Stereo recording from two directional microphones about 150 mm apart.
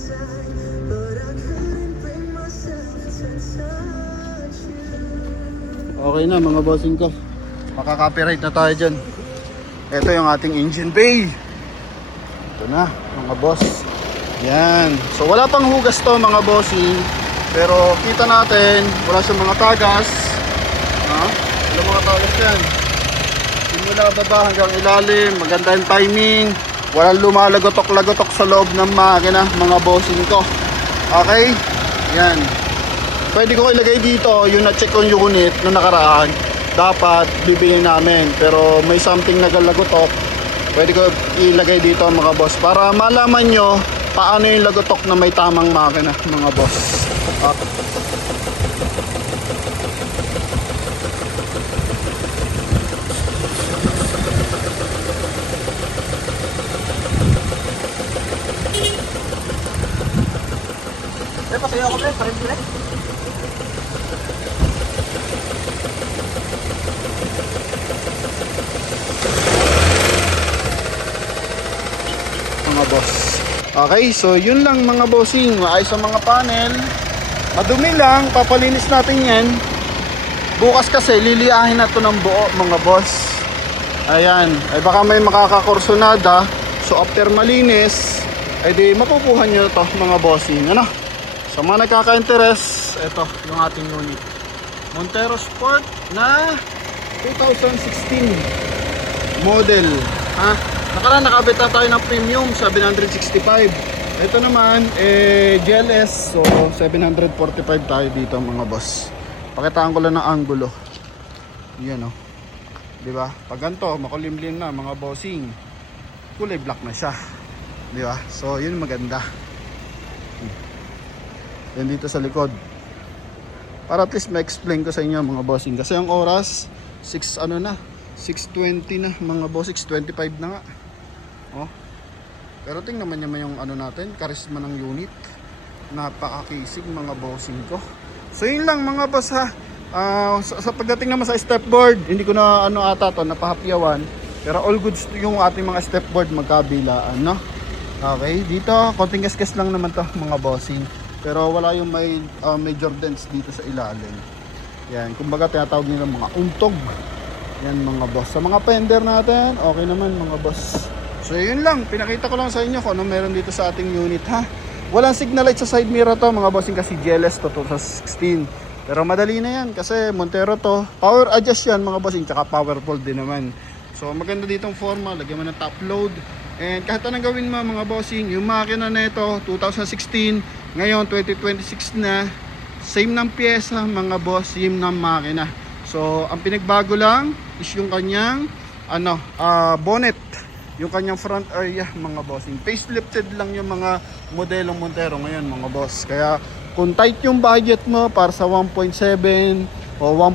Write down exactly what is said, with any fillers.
Okay na mga bossing ko. Makaka-copyright na tayo dyan. Ito yung ating engine bay. Ito na mga boss. Yan. So wala pang hugas to mga bossing. Pero kita natin, wala siyang mga tagas. Ha? Wala mga tagas yan. Simula baba hanggang ilalim. Maganda yung timing. Walang lumalagotok-lagotok sa loob ng makina mga bossing ko. Okay? Yan. Pwede ko ilagay dito yung na-check on unit na nakaraan. Dapat bibigyan namin. Pero may something nagalagotok. Pwede ko ilagay dito mga boss. Para malaman nyo paano yung lagotok na may tamang makina mga boss. Okay. Eh, pasaya ako pre, parin pre. Mga boss. Okay, so yun lang mga bossing. Maayos ang mga panel. Madumi lang, papalinis natin yan. Bukas kasi liliyahin na to ng buo mga boss. Ayan, ay baka may makakakursonada. So after malinis, ay di mapupuhan nyo to mga bossing. Ano? Sa mga nagkaka-interest, ito yung ating unit. Montero Sport na twenty sixteen model. Ha? Nakaraan nakabit na tayo ng premium seven sixty-five. Ito naman eh G L S, so seven forty-five tayo dito mga boss. Pakitaan ko lang ng angulo. Yan oh. 'Di ba? Pag ganito, makulimlim na mga bossing. Kulay black na siya. 'Di ba? So yun maganda. Yan dito sa likod. Para at least ma-explain ko sa inyo mga bossing. Kasi ang oras six ano na, six twenty na mga boss, six twenty-five na nga. Oh. Pero tingnan naman naman yung ano natin, karisma ng unit. Napakakisig mga bossing ko. So yun lang mga boss ha. Uh, sa, sa pagdating naman sa step board, hindi ko na ano ata to, napahapyawan. Pero all goods yung ating mga step board magkabilaan, no? Okay, dito konting gas-gas lang naman to mga bossing. Pero wala yung may uh, major dents dito sa ilalim. Yan, kumbaga tinatawag nila mga untog. Yan mga boss. Sa mga fender natin, okay naman mga boss. So yun lang, pinakita ko lang sa inyo kung ano meron dito sa ating unit ha. Walang signal light sa side mirror to mga bossing kasi G L S to twenty sixteen. Pero madali na yan kasi Montero to. Power adjust yan mga bossing, tsaka powerful din naman. So maganda ditong forma, lagyan mo ng top load. And kahit anong gawin mo mga bossing, yung makina na ito twenty sixteen, ngayon twenty twenty-six na, same ng pyesa mga boss, same ng makina. So ang pinagbago lang is yung kanyang ano, uh, bonnet, yung kanyang front area mga bossing. Facelifted lang yung mga modelong Montero ngayon mga boss. Kaya kung tight yung budget mo para sa one point seven o one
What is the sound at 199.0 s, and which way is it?
Speech, 40° left (ahead or behind).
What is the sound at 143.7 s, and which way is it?
A man's voice, 15° right (ahead or behind).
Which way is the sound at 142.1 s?
15° right (ahead or behind).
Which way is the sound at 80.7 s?
35° left (ahead or behind).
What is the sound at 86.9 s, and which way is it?
Speech, 70° left (ahead or behind).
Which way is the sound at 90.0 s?
55° left (ahead or behind).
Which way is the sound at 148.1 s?
25° left (ahead or behind).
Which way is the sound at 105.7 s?
90° left.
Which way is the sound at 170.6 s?
25° left (ahead or behind).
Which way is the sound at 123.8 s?
Centre (ahead or behind).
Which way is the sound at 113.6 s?
10° left (ahead or behind).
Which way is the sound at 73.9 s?
65° left (ahead or behind).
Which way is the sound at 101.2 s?
40° left (ahead or behind).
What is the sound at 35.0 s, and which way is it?
Speech, 35° left (ahead or behind).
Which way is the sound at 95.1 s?
35° left (ahead or behind).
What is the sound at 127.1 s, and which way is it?
Speech, 35° left (ahead or behind).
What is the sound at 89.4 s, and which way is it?
Speech, 75° left (ahead or behind).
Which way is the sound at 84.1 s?
45° left (ahead or behind).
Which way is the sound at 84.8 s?
20° left (ahead or behind).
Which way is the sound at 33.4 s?
65° left (ahead or behind).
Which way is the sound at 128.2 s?
85° left.